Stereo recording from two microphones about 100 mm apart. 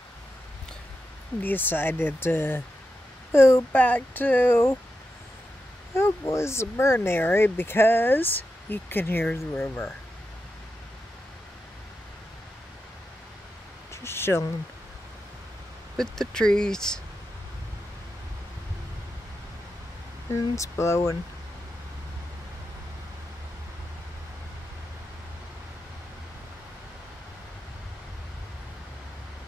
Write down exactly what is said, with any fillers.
decided to move back to it was Burn area because you can hear the river. Just chilling with the trees. And it's blowing.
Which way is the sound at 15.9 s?
5° left (ahead or behind).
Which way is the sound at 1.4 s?
20° left (ahead or behind).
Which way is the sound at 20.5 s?
30° left (ahead or behind).